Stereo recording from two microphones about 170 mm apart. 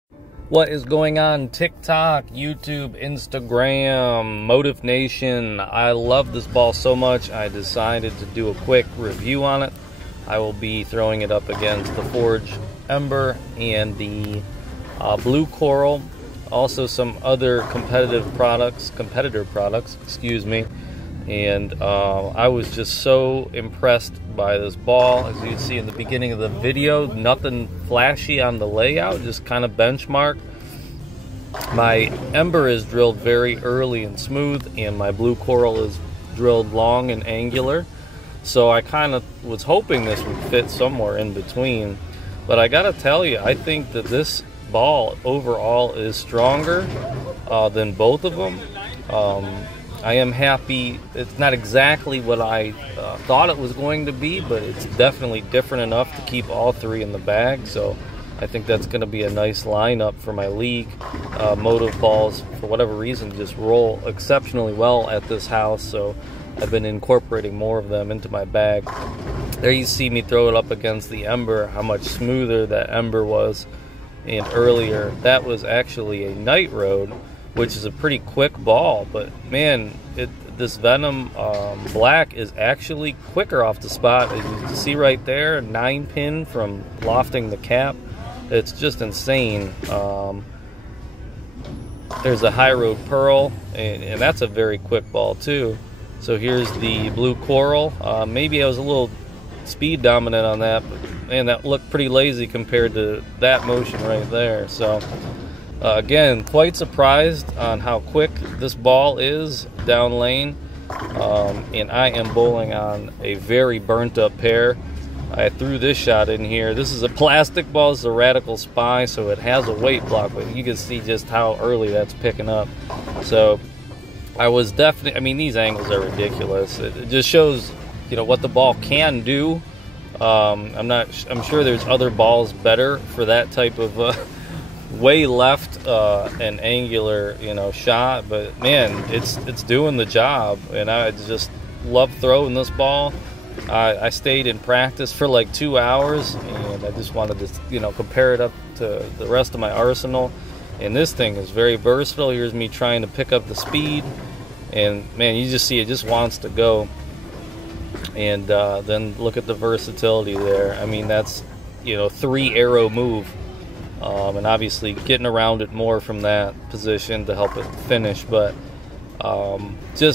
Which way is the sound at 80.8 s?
10° left (ahead or behind).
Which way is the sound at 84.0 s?
10° left (ahead or behind).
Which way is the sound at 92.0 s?
Centre (ahead or behind).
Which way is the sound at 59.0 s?
10° left (ahead or behind).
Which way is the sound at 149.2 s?
5° left (ahead or behind).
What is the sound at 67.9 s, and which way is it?
Speech, 10° left (ahead or behind).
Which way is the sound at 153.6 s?
5° left (ahead or behind).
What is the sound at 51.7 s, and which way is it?
Speech, 10° left (ahead or behind).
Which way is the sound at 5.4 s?
20° left (ahead or behind).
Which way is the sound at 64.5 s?
10° left (ahead or behind).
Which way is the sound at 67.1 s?
Centre (ahead or behind).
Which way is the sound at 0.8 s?
20° left (ahead or behind).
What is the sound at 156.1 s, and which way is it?
Speech, 5° left (ahead or behind).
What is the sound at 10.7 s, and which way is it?
Speech, 10° left (ahead or behind).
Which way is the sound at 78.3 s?
10° left (ahead or behind).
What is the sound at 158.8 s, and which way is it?
Speech, 5° left (ahead or behind).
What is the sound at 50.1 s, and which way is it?
Speech, 10° left (ahead or behind).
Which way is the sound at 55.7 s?
10° left (ahead or behind).